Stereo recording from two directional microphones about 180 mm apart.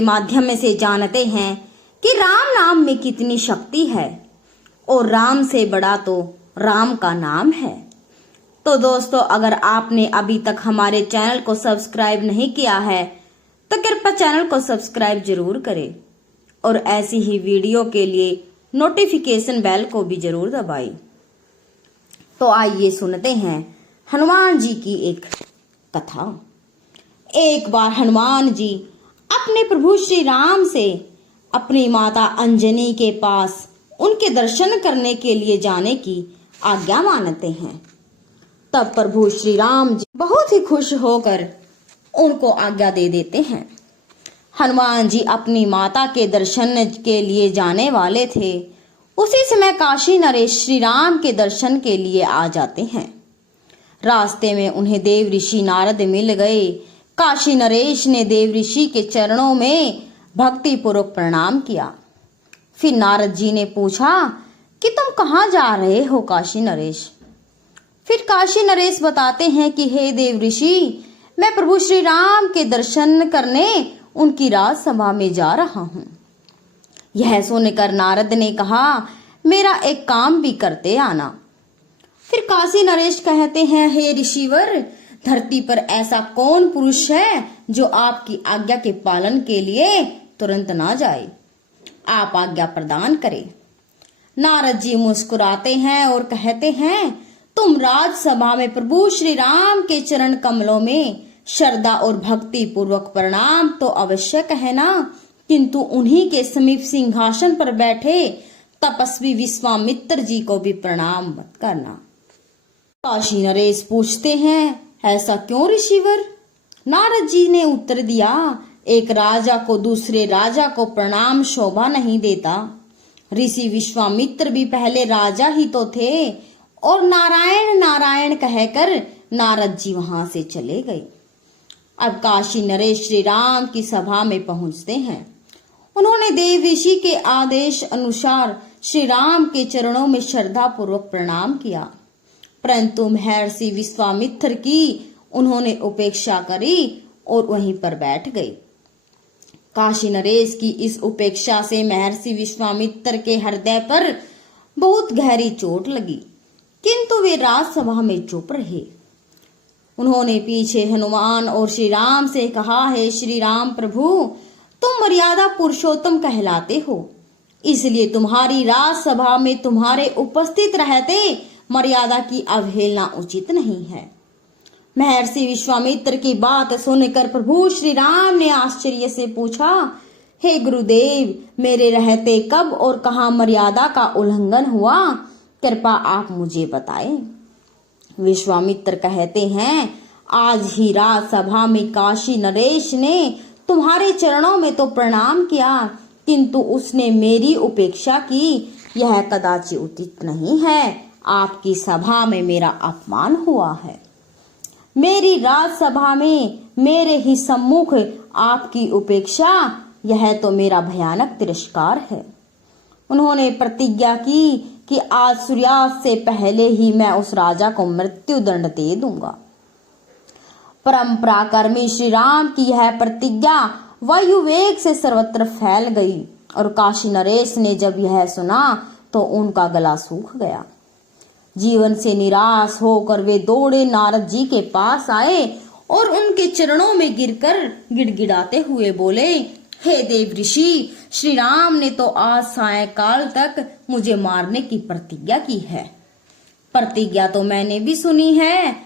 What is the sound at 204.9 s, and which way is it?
A woman's voice, 35° left (ahead or behind).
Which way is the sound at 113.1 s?
35° left (ahead or behind).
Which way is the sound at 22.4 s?
20° left (ahead or behind).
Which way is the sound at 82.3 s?
35° left (ahead or behind).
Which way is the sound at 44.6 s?
25° left (ahead or behind).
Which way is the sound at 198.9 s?
25° left (ahead or behind).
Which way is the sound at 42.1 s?
55° left (ahead or behind).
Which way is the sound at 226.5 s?
25° left (ahead or behind).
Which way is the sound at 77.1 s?
30° left (ahead or behind).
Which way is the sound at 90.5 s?
40° left (ahead or behind).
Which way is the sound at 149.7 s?
40° left (ahead or behind).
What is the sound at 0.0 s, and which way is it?
A woman's voice, 10° left (ahead or behind).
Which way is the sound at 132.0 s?
40° left (ahead or behind).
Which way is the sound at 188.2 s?
35° left (ahead or behind).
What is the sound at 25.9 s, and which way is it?
Speech, 45° left (ahead or behind).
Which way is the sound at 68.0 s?
25° left (ahead or behind).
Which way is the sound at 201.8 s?
45° left (ahead or behind).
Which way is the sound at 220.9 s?
30° left (ahead or behind).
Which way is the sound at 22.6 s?
20° left (ahead or behind).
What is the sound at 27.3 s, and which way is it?
A woman's voice, 40° left (ahead or behind).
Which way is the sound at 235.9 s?
55° left (ahead or behind).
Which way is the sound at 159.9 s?
30° left (ahead or behind).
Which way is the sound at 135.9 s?
35° left (ahead or behind).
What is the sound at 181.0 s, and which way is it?
A woman's voice, 45° left (ahead or behind).